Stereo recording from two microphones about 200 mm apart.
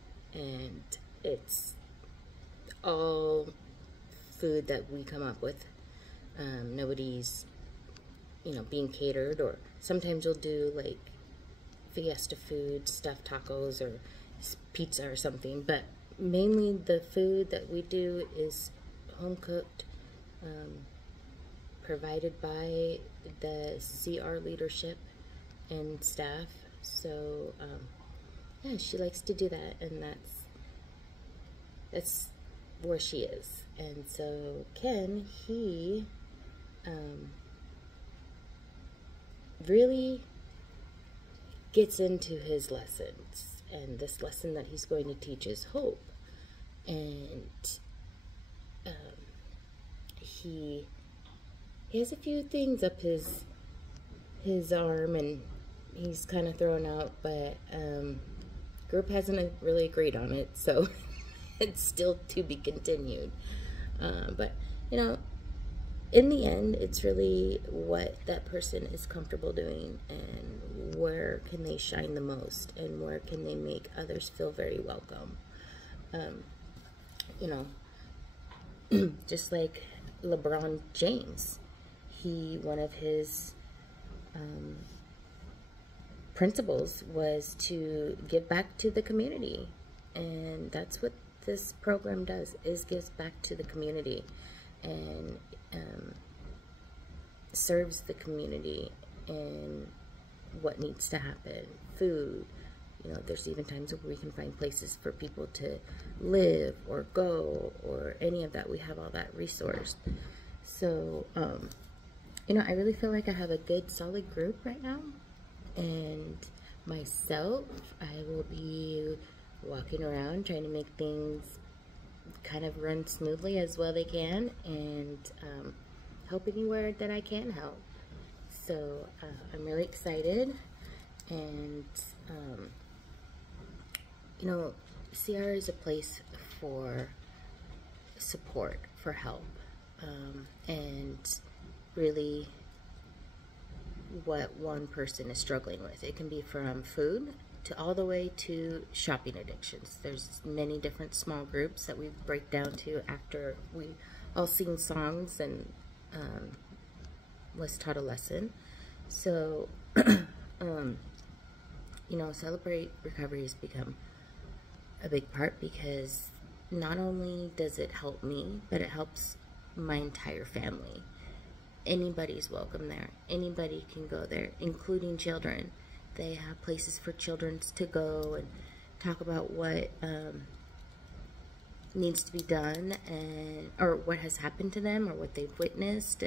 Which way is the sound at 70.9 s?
15° right (ahead or behind).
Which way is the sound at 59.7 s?
35° right (ahead or behind).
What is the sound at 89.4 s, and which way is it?
Speech, 15° left (ahead or behind).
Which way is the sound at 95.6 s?
10° right (ahead or behind).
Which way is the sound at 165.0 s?
5° right (ahead or behind).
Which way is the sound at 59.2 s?
20° right (ahead or behind).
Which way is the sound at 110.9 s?
20° right (ahead or behind).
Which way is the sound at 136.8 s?
5° right (ahead or behind).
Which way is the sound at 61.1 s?
20° right (ahead or behind).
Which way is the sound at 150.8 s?
5° right (ahead or behind).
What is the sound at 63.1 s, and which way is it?
A woman's voice, 20° right (ahead or behind).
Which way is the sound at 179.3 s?
10° right (ahead or behind).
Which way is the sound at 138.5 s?
5° right (ahead or behind).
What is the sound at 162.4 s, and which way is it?
Speech, 5° right (ahead or behind).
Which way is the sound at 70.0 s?
15° right (ahead or behind).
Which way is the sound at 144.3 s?
10° right (ahead or behind).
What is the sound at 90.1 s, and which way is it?
Speech, 10° right (ahead or behind).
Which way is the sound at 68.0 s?
20° right (ahead or behind).